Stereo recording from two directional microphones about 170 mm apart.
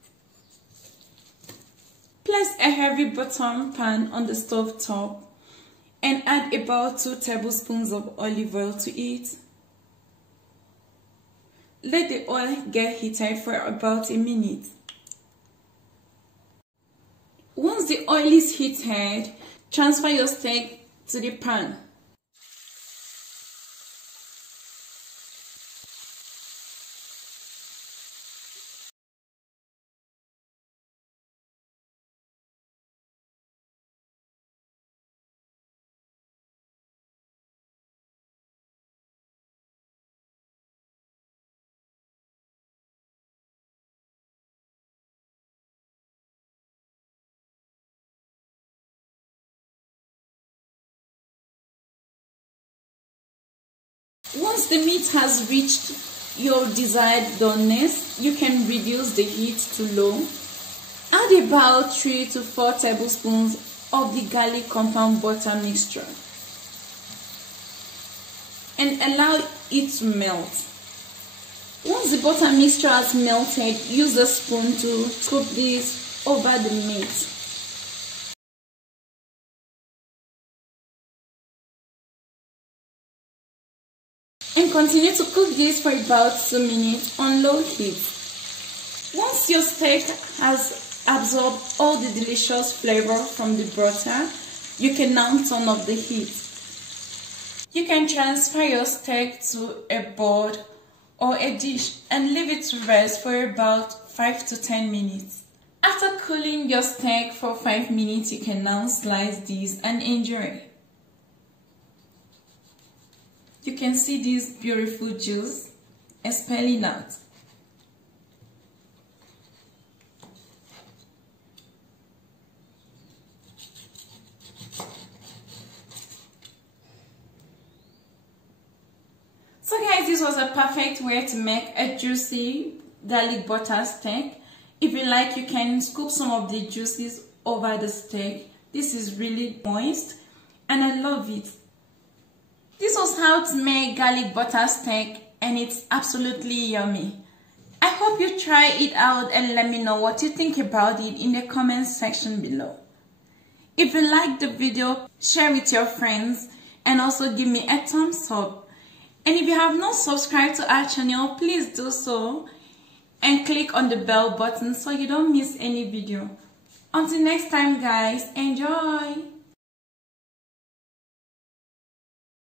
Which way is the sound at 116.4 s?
30° left (ahead or behind).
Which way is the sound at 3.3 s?
35° right (ahead or behind).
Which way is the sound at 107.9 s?
35° left (ahead or behind).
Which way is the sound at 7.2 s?
40° right (ahead or behind).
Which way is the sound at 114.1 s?
30° left (ahead or behind).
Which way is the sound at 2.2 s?
45° right (ahead or behind).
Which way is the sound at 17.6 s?
45° right (ahead or behind).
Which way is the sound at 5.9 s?
45° right (ahead or behind).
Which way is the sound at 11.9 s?
45° right (ahead or behind).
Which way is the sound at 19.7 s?
45° right (ahead or behind).